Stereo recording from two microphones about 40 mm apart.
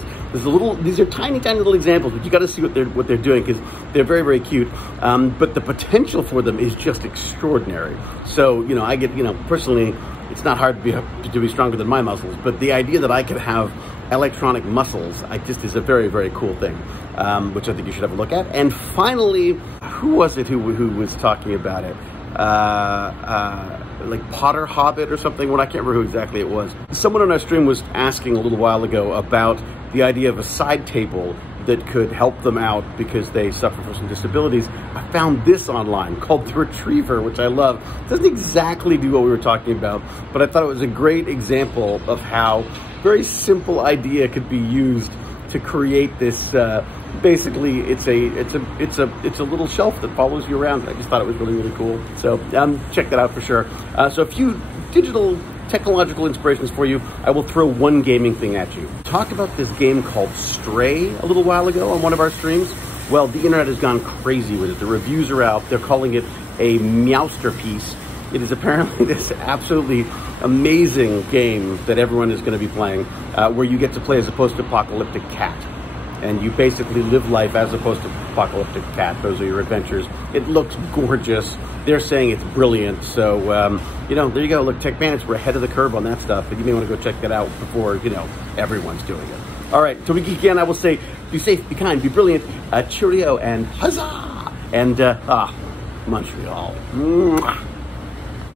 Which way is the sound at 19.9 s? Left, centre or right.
Right.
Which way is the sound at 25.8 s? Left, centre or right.
Right.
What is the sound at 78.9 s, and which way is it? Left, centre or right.
A man's voice, right.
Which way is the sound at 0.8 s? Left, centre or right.
Centre.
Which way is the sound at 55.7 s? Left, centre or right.
Right.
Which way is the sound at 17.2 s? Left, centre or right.
Right.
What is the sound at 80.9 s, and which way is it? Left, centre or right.
A man's voice, right.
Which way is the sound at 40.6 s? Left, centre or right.
Right.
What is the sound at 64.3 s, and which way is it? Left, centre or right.
Speech, right.